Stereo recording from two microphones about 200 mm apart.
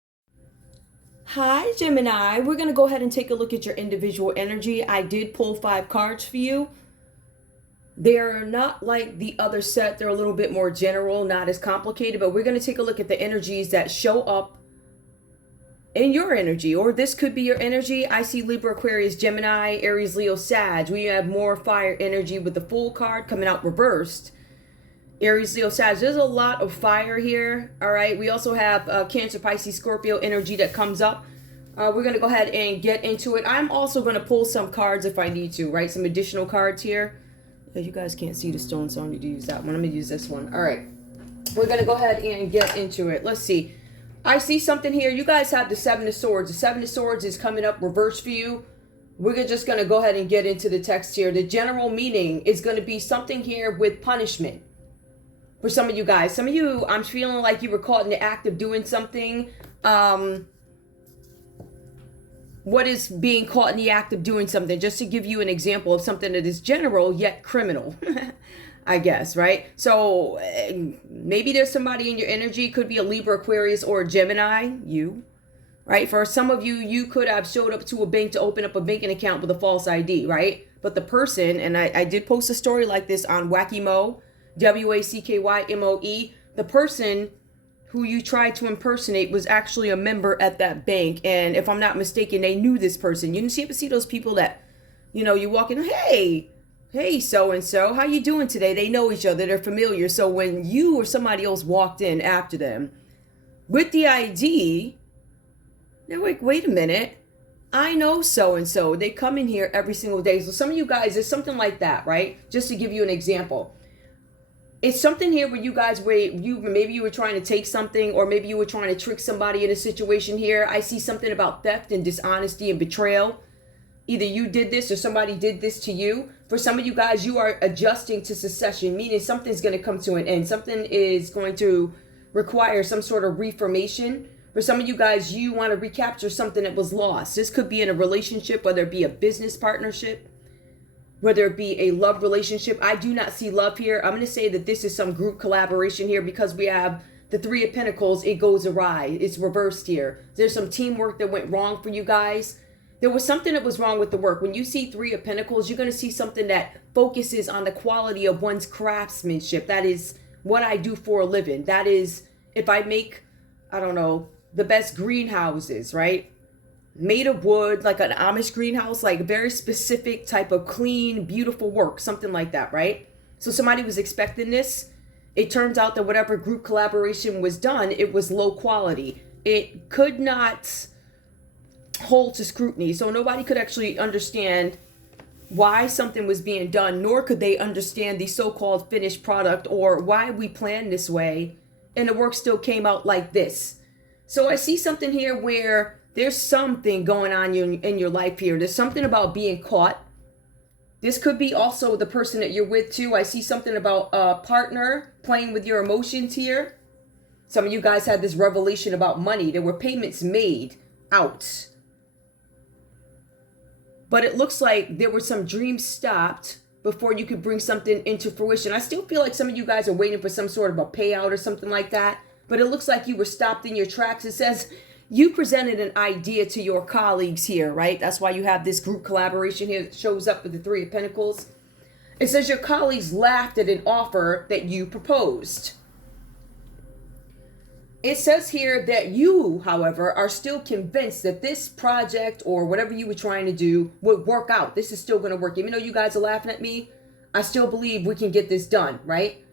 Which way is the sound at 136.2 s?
55° right (ahead or behind).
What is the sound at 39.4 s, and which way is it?
Speech, 50° right (ahead or behind).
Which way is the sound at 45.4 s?
45° right (ahead or behind).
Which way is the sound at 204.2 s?
55° right (ahead or behind).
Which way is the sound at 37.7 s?
40° right (ahead or behind).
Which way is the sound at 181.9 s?
55° right (ahead or behind).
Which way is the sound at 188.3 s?
55° right (ahead or behind).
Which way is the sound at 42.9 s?
50° right (ahead or behind).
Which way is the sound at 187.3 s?
40° right (ahead or behind).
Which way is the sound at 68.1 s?
55° right (ahead or behind).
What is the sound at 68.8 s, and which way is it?
Speech, 55° right (ahead or behind).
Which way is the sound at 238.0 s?
55° right (ahead or behind).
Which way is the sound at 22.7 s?
55° right (ahead or behind).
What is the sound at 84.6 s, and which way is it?
Speech, 55° right (ahead or behind).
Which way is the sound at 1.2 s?
30° right (ahead or behind).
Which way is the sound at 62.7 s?
55° right (ahead or behind).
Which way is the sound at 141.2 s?
55° right (ahead or behind).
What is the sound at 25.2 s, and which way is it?
A woman's voice, 55° right (ahead or behind).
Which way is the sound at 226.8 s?
50° right (ahead or behind).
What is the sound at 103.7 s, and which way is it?
A woman's voice, 45° right (ahead or behind).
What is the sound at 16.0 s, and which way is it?
Speech, 55° right (ahead or behind).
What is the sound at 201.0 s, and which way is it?
Speech, 55° right (ahead or behind).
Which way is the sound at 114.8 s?
55° right (ahead or behind).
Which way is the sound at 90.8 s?
40° right (ahead or behind).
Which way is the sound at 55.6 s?
55° right (ahead or behind).